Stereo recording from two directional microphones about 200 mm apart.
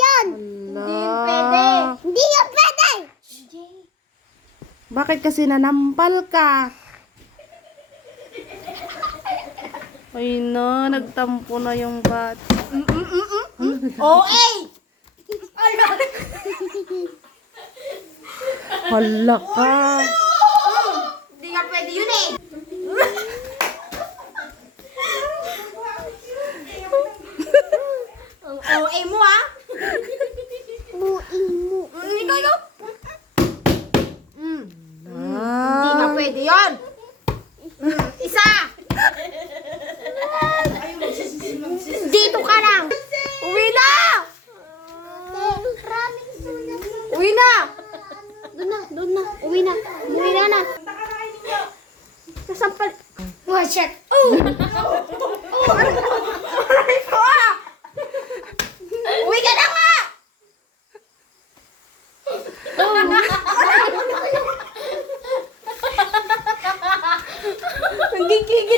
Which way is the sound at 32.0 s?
25° right (ahead or behind).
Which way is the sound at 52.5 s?
10° right (ahead or behind).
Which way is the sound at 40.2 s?
Centre (ahead or behind).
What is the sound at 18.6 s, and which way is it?
Speech, 15° right (ahead or behind).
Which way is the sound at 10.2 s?
5° left (ahead or behind).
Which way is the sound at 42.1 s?
10° right (ahead or behind).